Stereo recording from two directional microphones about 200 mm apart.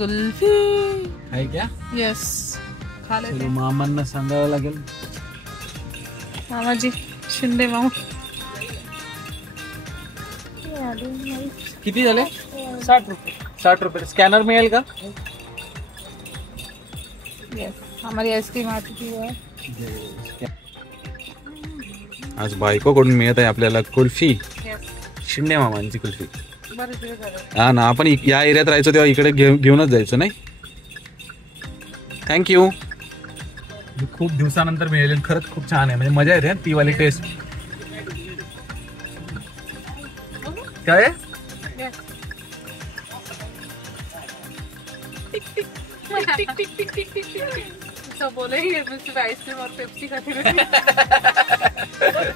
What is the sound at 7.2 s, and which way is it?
Speech, 5° left (ahead or behind).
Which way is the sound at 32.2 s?
25° left (ahead or behind).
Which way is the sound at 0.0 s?
30° left (ahead or behind).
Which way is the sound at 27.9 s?
20° left (ahead or behind).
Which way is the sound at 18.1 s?
5° left (ahead or behind).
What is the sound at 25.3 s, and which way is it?
Music, 15° left (ahead or behind).